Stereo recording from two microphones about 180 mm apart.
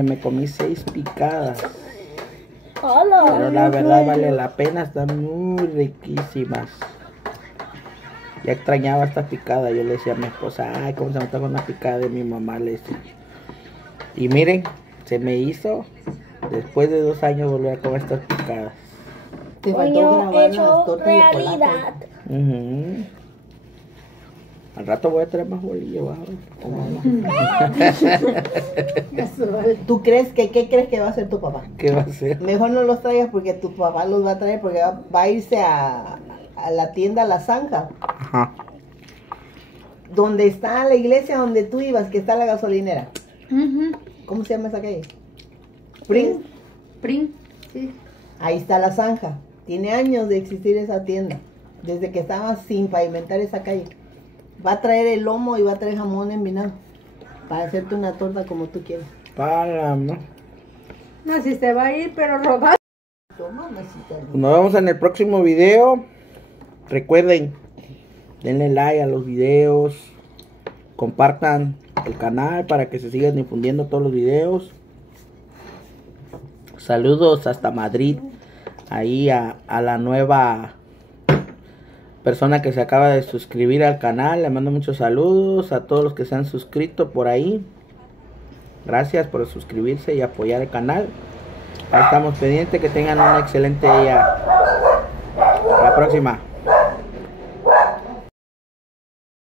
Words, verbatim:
Me comí seis picadas. Hola. Pero la verdad vale la pena, están muy riquísimas. Ya extrañaba esta picada. Yo le decía a mi esposa, ay, cómo se me está con una picada de mi mamá, le decía. Y miren, se me hizo después de dos años volver a comer estas picadas. Te faltó grabar las tortas de chocolate. Uh-huh. Al rato voy a traer más bolillos. ¿Tú crees que qué crees que va a hacer tu papá? ¿Qué va a hacer? Mejor no los traigas porque tu papá los va a traer porque va, va a irse a, a la tienda La Zanja. Ajá. Donde está la iglesia donde tú ibas, que está la gasolinera. Uh-huh. ¿Cómo se llama esa calle? Prince. Prince, sí. Ahí está La Zanja. Tiene años de existir esa tienda. Desde que estaba sin pavimentar esa calle. Va a traer el lomo y va a traer jamón envinado. Para hacerte una torta como tú quieras. Para, ¿no? No, si se va a ir, pero robar. Nos vemos en el próximo video. Recuerden, denle like a los videos. Compartan el canal para que se sigan difundiendo todos los videos. Saludos hasta Madrid. Ahí a, a la nueva persona que se acaba de suscribir al canal. Le mando muchos saludos a todos los que se han suscrito por ahí. Gracias por suscribirse y apoyar el canal. Ahí estamos pendientes. Que tengan un excelente día. Hasta la próxima.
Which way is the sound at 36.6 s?
40° left (ahead or behind).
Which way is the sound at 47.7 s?
50° left (ahead or behind).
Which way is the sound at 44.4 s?
40° left (ahead or behind).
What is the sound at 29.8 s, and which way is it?
Speech, 50° left (ahead or behind).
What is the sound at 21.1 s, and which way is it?
A child's voice, 50° right (ahead or behind).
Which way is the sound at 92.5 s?
5° right (ahead or behind).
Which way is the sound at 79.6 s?
5° right (ahead or behind).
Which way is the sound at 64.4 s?
5° right (ahead or behind).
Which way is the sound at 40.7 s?
45° left (ahead or behind).